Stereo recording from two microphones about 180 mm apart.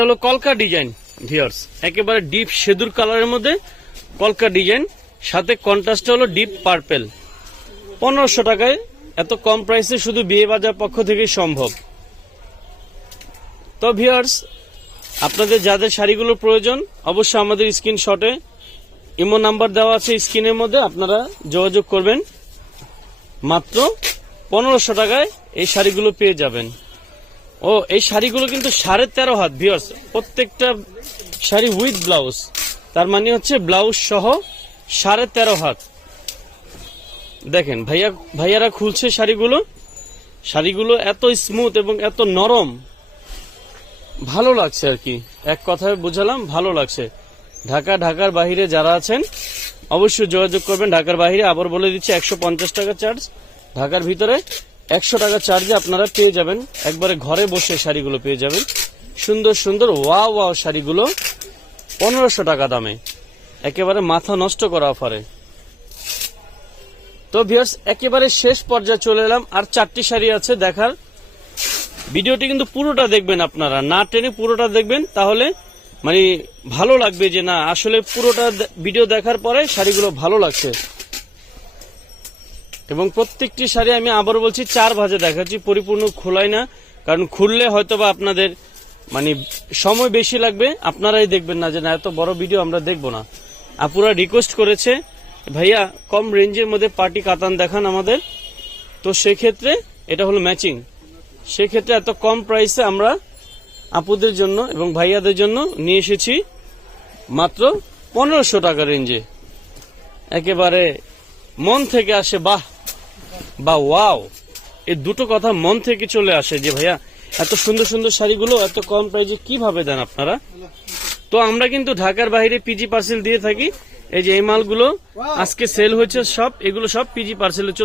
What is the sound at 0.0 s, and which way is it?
A man's voice, 10° right (ahead or behind).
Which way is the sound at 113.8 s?
10° right (ahead or behind).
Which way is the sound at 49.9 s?
15° right (ahead or behind).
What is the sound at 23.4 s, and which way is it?
A man's voice, 20° right (ahead or behind).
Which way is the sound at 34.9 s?
15° right (ahead or behind).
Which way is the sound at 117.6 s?
20° right (ahead or behind).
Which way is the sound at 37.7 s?
10° right (ahead or behind).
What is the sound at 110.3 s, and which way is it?
Speech, 10° right (ahead or behind).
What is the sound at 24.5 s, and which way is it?
Speech, 5° right (ahead or behind).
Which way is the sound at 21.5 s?
20° right (ahead or behind).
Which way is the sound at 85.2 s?
5° right (ahead or behind).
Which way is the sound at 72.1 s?
Centre (ahead or behind).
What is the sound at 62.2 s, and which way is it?
Speech, 15° right (ahead or behind).